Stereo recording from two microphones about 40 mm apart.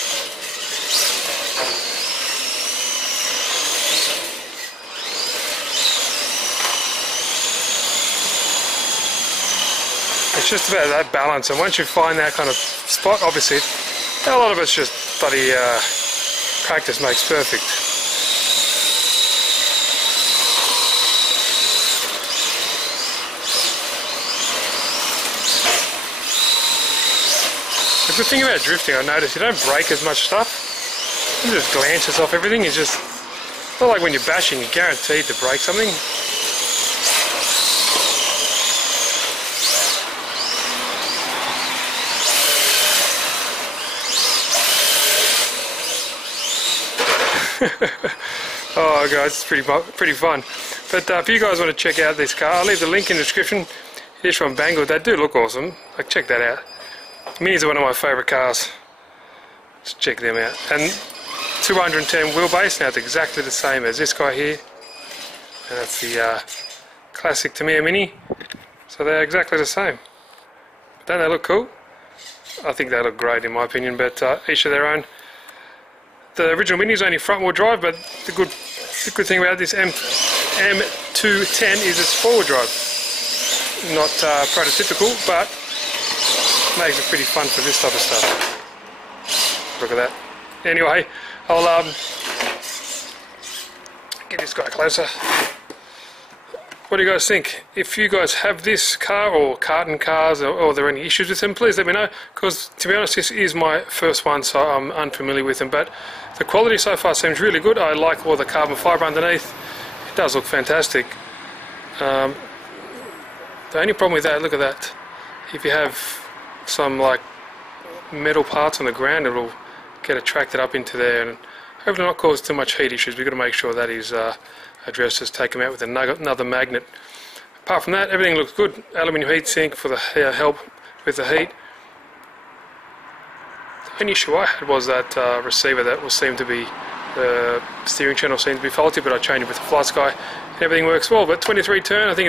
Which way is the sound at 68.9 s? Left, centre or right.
Centre.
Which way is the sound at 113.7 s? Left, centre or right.
Centre.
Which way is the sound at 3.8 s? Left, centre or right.
Centre.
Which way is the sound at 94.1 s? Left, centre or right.
Centre.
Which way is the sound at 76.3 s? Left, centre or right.
Centre.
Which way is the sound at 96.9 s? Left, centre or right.
Centre.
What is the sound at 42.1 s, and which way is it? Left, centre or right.
Tools, centre.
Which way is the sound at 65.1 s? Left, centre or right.
Centre.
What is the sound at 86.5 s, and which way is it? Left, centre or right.
Speech, centre.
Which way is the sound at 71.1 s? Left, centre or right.
Centre.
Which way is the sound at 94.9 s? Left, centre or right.
Centre.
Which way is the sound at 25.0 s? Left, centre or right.
Centre.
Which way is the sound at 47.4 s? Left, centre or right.
Centre.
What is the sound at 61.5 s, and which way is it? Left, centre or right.
Speech, centre.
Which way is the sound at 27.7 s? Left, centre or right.
Centre.